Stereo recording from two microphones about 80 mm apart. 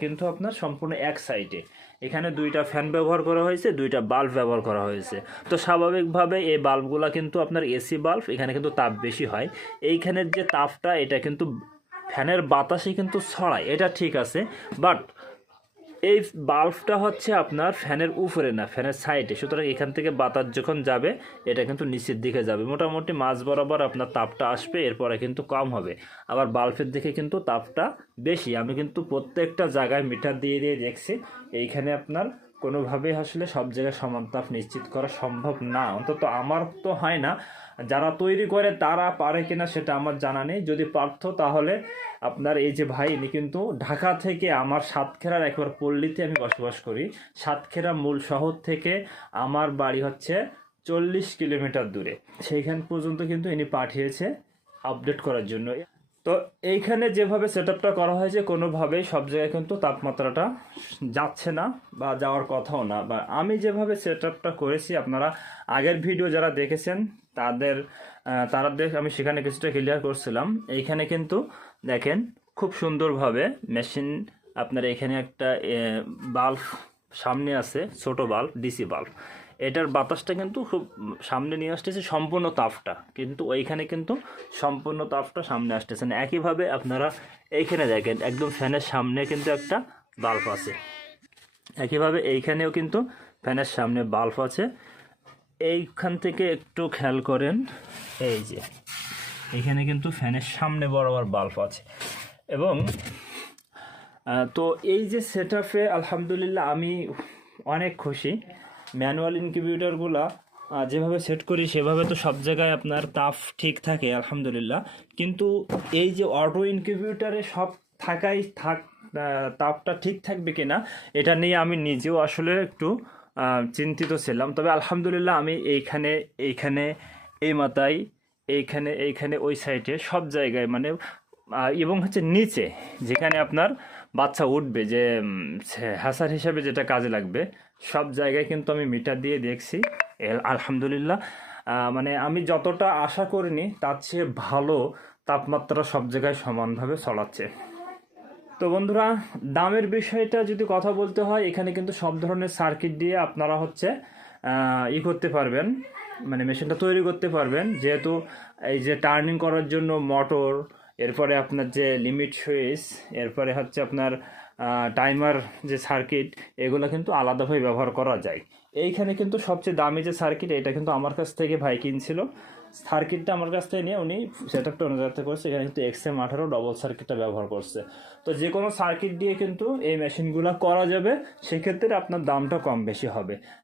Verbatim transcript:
কিন্তু আপনার সম্পূর্ণ এক সাইডে। এখানে দুইটা ফ্যান ব্যবহার করা হয়েছে, দুইটা বাল্ব ব্যবহার করা হয়েছে। তো স্বাভাবিকভাবে এই বাল্বগুলো কিন্তু আপনার এসি বাল্ব, এখানে কিন্তু তাপ বেশি হয়। এইখানের যে তাপটা এটা কিন্তু ফ্যানের বাতাসে কিন্তু ছড়ায়, এটা ঠিক আছে। বাট এই বাল্বটা হচ্ছে আপনার ফ্যানের উপরে না, ফ্যানের সাইডে। সুতরাং এখান থেকে বাতাস যখন যাবে এটা কিন্তু নিচের দিকে যাবে, মোটামুটি মাঝ বরাবর আপনার তাপটা আসবে, এরপরে কিন্তু কম হবে। আবার বাল্বের দিকে কিন্তু তাপটা বেশি। আমি কিন্তু প্রত্যেকটা জায়গায় মিটার দিয়ে দিয়ে দেখছি, এইখানে আপনার কোনোভাবেই আসলে সব জায়গায় সমান তাপ নিশ্চিত করা সম্ভব না, অন্তত আমার তো হয় না। যারা তৈরি করে তারা পারে কিনা সেটা আমার জানা নেই। যদি পারত তাহলে আপনার এই যে ভাই ইনি কিন্তু ঢাকা থেকে, আমার সাতক্ষীরার একবার পল্লীতে আমি বসবাস করি, সাতক্ষীরা মূল শহর থেকে আমার বাড়ি হচ্ছে চল্লিশ কিলোমিটার দূরে, সেইখান পর্যন্ত কিন্তু ইনি পাঠিয়েছে আপডেট করার জন্য। তো এইখানে যেভাবে সেট আপটা করা হয়েছে কোনোভাবেই সব জায়গায় কিন্তু তাপমাত্রাটা যাচ্ছে না বা যাওয়ার কথাও না। বা আমি যেভাবে সেট আপটা করেছি, আপনারা আগের ভিডিও যারা দেখেছেন তাদের তারা দেখ আমি সেখানে কিছুটা ক্লিয়ার করছিলাম। এইখানে কিন্তু দেখেন খুব সুন্দরভাবে মেশিন, আপনার এখানে একটা বাল্ব সামনে আছে, ছোট বাল্ব, ডিসি বাল্ব, এটার বাতাসটা কিন্তু খুব সামনে নিয়ে আসতেছে সম্পূর্ণ তাপটা, কিন্তু ওইখানে কিন্তু সম্পূর্ণ তাপটা সামনে আসতেছে না। একইভাবে আপনারা এইখানে দেখেন একদম ফ্যানের সামনে কিন্তু একটা বাল্ব আছে, একইভাবে এইখানেও কিন্তু ফ্যানের সামনে বাল্ব আছে। এইখান থেকে একটু খেয়াল করেন, এই যে এইখানে কিন্তু ফ্যানের সামনে বরাবর বাল্ব আছে। এবং তো এই যে সেট আপে আলহামদুলিল্লাহ আমি অনেক খুশি। ম্যানুয়াল ইনকিউবেটরগুলো যেভাবে সেট করি সেভাবে তো সব জায়গায় আপনার তাপ ঠিক থাকে আলহামদুলিল্লাহ, কিন্তু এই যে অটো ইনকিউবেটরে সব থাকাই থাক তাপটা ঠিক থাকবে কিনা এটা নিয়ে আমি নিজেও আসলে একটু চিন্তিত ছিলাম। তবে আলহামদুলিল্লাহ আমি এইখানে এইখানে এই মাথায় এইখানে এইখানে ওই সাইডে সব জায়গায় মানে এবং হচ্ছে নিচে যেখানে আপনার বাচ্চা উঠবে যে হ্যাসার হিসাবে যেটা কাজে লাগবে সব জায়গায় কিন্তু আমি মিটার দিয়ে দেখছি আলহামদুলিল্লাহ। মানে আমি যতটা আশা করিনি তার চেয়ে ভালো তাপমাত্রা সব জায়গায় সমানভাবে ছড়াচ্ছে। তো বন্ধুরা, দামের বিষয়টা যদি কথা বলতে হয়, এখানে কিন্তু সব ধরনের সার্কিট দিয়ে আপনারা হচ্ছে ই করতে পারবেন, মানে মেশিনটা তৈরি করতে পারবেন। যেহেতু এই যে টার্নিং করার জন্য মোটর, এরপরে আপনার যে লিমিট সুইচ, এরপরে হচ্ছে আপনার টাইমার যে সার্কিট, এগুলো কিন্তু আলাদাভাবে ব্যবহার করা যায়। এইখানে কিন্তু সবচেয়ে দামি যে সার্কিট, এটা কিন্তু আমার কাছ থেকে ভাই কিনছিল। সার্কিটটা আমার কাছ থেকে নিয়ে উনি সেট আপটা অন্য জায়গাতে করছে, এখানে কিন্তু এক্স এম আঠারো ডবল সার্কিটটা ব্যবহার করছে। তো যে কোনো সার্কিট দিয়ে কিন্তু এই মেশিনগুলো করা যাবে, সেক্ষেত্রে আপনার দামটা কম বেশি হবে।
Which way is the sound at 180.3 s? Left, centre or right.
Right.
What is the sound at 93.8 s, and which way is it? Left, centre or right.
Speech, right.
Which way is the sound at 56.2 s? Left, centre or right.
Right.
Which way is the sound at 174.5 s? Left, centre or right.
Right.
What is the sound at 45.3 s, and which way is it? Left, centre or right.
Speech, right.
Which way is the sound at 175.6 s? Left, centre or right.
Right.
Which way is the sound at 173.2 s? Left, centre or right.
Right.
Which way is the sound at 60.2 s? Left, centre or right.
Right.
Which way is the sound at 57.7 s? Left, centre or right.
Right.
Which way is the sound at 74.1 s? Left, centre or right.
Centre.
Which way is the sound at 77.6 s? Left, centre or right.
Centre.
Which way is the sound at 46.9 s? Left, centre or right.
Right.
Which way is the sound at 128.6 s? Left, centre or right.
Centre.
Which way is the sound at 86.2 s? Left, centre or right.
Centre.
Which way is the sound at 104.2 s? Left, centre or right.
Right.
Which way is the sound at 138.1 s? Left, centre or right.
Right.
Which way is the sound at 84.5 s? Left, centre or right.
Right.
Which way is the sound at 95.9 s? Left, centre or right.
Centre.